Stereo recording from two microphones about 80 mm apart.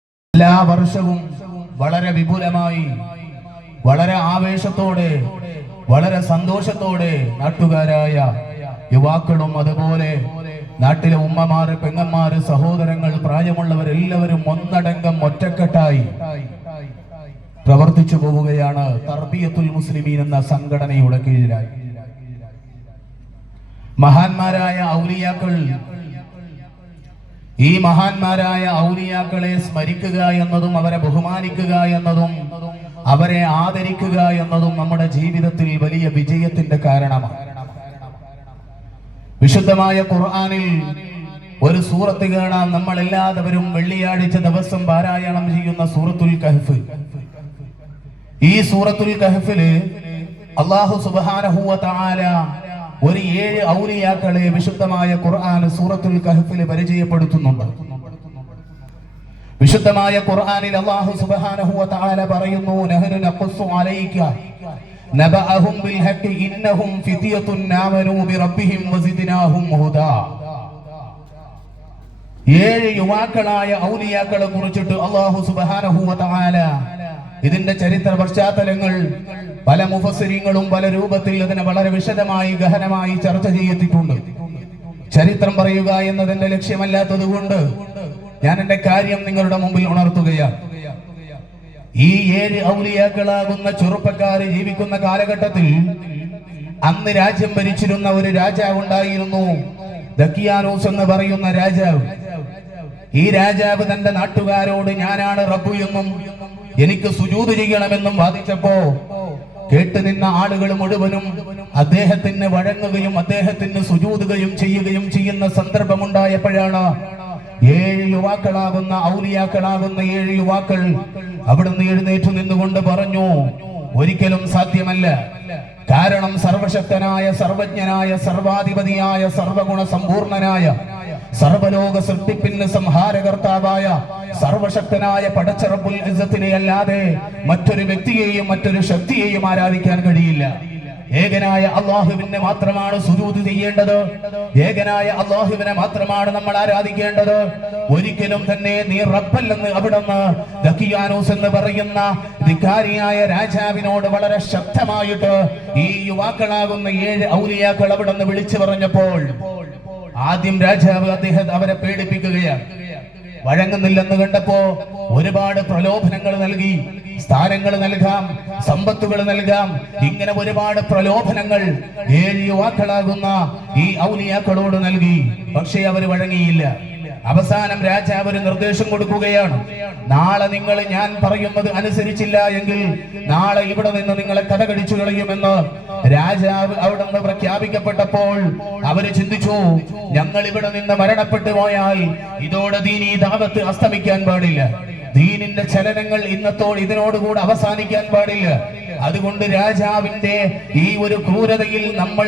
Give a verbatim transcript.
എല്ലാ വർഷവും വളരെ വിപുലമായി വളരെ ആവേശത്തോടെ വളരെ സന്തോഷത്തോടെ നാട്ടുകാരായ യുവാക്കളും അതുപോലെ നാട്ടിലെ ഉമ്മമാര് പെങ്ങന്മാര് സഹോദരങ്ങൾ പ്രായമുള്ളവരെല്ലാവരും ഒന്നടങ്കം ഒറ്റക്കെട്ടായി പ്രവർത്തിച്ചു പോവുകയാണ് തർബിയത്തുൽ മുസ്ലിമീൻ എന്ന സംഘടനയുടെ കീഴിലായി. മഹാന്മാരായ ഔലിയാക്കൾ ഈ മഹാന്മാരായ ഔലിയാക്കളെ സ്മരിക്കുക എന്നതും അവരെ ബഹുമാനിക്കുക എന്നതും അവരെ ആദരിക്കുക എന്നതും നമ്മുടെ ജീവിതത്തിൽ വലിയ വിജയത്തിന്റെ കാരണമാണ്. വിശുദ്ധമായ ഖുർആനിൽ ഒരു സൂറത്ത് കാണാം. നമ്മൾ എല്ലാവരും വെള്ളിയാഴ്ച ദിവസം പാരായണം ചെയ്യുന്ന സൂറത്തുൽ കഹ്ഫ്. ഈ സൂറത്തുൽ കഹ്ഫില് അല്ലാഹു സുബ്ഹാനഹു വ തആല ഒരു ഏഴ് ഔലിയാക്കളെ വിശുദ്ധമായ ഖുർആൻ സൂറത്തുൽ കഹ്ഫിൽ പരിചയപ്പെടുത്തുന്നുണ്ട്. വിശുദ്ധമായ ഖുർആനിൽ അല്ലാഹു സുബ്ഹാനഹു വ തആല പറയുന്നു, നഹ്നു നഖുസ്സു അലൈക നബഅഹും ബിൽ ഹഖ് ഇന്നഹും ഫിത്യത്തുൻ ആമനൂ ബിറബ്ബിഹിം വസിദ്നാഹും ഹുദാ. ഏഴ് യുവാക്കളായ ഔലിയാക്കളെ കുറിച്ചിട്ട് അല്ലാഹു സുബ്ഹാനഹു വ തആല ഇതിന്റെ ചരിത്ര പശ്ചാത്തലങ്ങൾ പല മുഫസ്സിരീങ്ങളും പല രൂപത്തിൽ അതിനെ വളരെ വിശദമായി ഗഹനമായി ചർച്ച ചെയ്തിട്ടുണ്ട്. ചരിത്രം പറയുക എന്നതിന്റെ ലക്ഷ്യമല്ലാത്തത് കൊണ്ട് ഞാൻ എന്റെ കാര്യം നിങ്ങളുടെ മുമ്പിൽ ഉണർത്തുകയാണ്. ഈ ഏഴ് ഔലിയാക്കളാകുന്ന ചെറുപ്പക്കാര് ജീവിക്കുന്ന കാലഘട്ടത്തിൽ അന്ന് രാജ്യം ഭരിച്ചിരുന്ന ഒരു രാജാവ് ഉണ്ടായിരുന്നു, ദക്കിയാനൂസ് എന്ന് പറയുന്ന രാജാവ്. ഈ രാജാവ് തന്റെ നാട്ടുകാരോട് ഞാനാണ് റബ്ബ് എന്നും എനിക്ക് സുജൂദ് ചെയ്യണമെന്നും വാദിച്ചപ്പോ കേട്ടുനിന്ന ആളുകൾ മുഴുവനും അദ്ദേഹത്തിന് വഴങ്ങുകയും അദ്ദേഹത്തിന് സുജൂദുകയും ചെയ്യുകയും ചെയ്യുന്ന സന്ദർഭമുണ്ടായപ്പോഴാണ് ഏഴ് യുവാക്കളാകുന്ന ഔലിയാക്കളാകുന്ന ഏഴ് യുവാക്കൾ അവിടുന്ന് എഴുന്നേറ്റു നിന്നുകൊണ്ട് പറഞ്ഞു, ഒരിക്കലും സാധ്യമല്ല. കാരണം സർവശക്തനായ സർവജ്ഞനായ സർവാധിപതിയായ സർവഗുണ സമ്പൂർണനായ സർവലോക സൃഷ്ടിപ്പിന് സംഹാരകർത്താവായ സർവശക്തനായ പടച്ച റബ്ബുൽ ഇസ്സത്തിനെ അല്ലാതെ മറ്റൊരു വ്യക്തിയെയും മറ്റൊരു ശക്തിയെയും ആരാധിക്കാൻ കഴിയില്ല. ഏകനായ അല്ലാഹുവിനെ മാത്രമാണ് സുജൂദ് ചെയ്യേണ്ടത്. ഏകനായ അല്ലാഹുവിനെ മാത്രമാണ് നമ്മൾ ആരാധിക്കേണ്ടത്. ഒരിക്കലും തന്നെ നീ റബ്ബല്ലെന്ന് അവിടുന്ന് ദക്കിയാനൂസ് എന്ന് പറയുന്ന ധിക്കാരിയായ രാജാവിനോട് വളരെ ശക്തമായിട്ട് ഈ യുവാക്കളാകുന്ന ഏഴ് ഔലിയാക്കൾ അവിടുന്ന് വിളിച്ചു പറഞ്ഞപ്പോൾ ആദ്യം രാജാവ് അദ്ദേഹം അവരെ പേടിപ്പിക്കുകയാണ്. വഴങ്ങുന്നില്ലെന്ന് കണ്ടപ്പോ ഒരുപാട് പ്രലോഭനങ്ങൾ നൽകി. സ്ഥാനങ്ങൾ നൽകാം, സമ്പത്തുകൾ നൽകാം, ഇങ്ങനെ ഒരുപാട് പ്രലോഭനങ്ങൾ ഏഴ് യുവാക്കളാകുന്ന ഈ ഔലിയാക്കളോട് നൽകി. പക്ഷേ അവർ വഴങ്ങിയില്ല. അവസാനം രാജാവ് ഒരു നിർദ്ദേശം കൊടുക്കുകയാണ്, നാളെ നിങ്ങൾ ഞാൻ പറയുന്നത് അനുസരിച്ചില്ല എങ്കിൽ നാളെ ഇവിടെ നിന്ന് നിങ്ങളെ കഥകടിച്ചു കളയുമെന്ന് രാജാവ് അവിടെ നിന്ന് പ്രഖ്യാപിക്കപ്പെട്ടപ്പോൾ അവര് ചിന്തിച്ചു, ഞങ്ങൾ ഇവിടെ നിന്ന് മരണപ്പെട്ടു പോയാൽ ഇതോടെ ദീനീ ദഅവത്ത് അസ്തമിക്കാൻ പാടില്ല. ദീനിന്റെ ചലനങ്ങൾ ഇന്നത്തോട് ഇതിനോടുകൂടെ അവസാനിക്കാൻ പാടില്ല. അതുകൊണ്ട് രാജാവിന്റെ ഈ ഒരു ക്രൂരതയിൽ നമ്മൾ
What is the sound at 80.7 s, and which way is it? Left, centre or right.
A man's voice, centre.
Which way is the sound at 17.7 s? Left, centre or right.
Centre.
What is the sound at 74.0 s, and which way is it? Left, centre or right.
A man's voice, centre.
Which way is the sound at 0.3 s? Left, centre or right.
Centre.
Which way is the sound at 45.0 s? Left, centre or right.
Centre.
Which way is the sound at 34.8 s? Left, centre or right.
Centre.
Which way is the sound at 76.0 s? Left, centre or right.
Centre.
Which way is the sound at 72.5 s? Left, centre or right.
Centre.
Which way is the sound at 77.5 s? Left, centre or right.
Centre.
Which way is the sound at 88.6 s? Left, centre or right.
Centre.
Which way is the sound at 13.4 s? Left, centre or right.
Centre.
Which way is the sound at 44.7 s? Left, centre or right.
Centre.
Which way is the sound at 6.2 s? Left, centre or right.
Centre.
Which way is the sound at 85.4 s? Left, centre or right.
Centre.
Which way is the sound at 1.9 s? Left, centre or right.
Centre.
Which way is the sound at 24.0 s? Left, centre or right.
Centre.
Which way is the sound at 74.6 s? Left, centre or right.
Left.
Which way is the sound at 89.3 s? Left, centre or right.
Left.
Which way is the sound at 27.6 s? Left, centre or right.
Centre.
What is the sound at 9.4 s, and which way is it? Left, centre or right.
A man's voice, centre.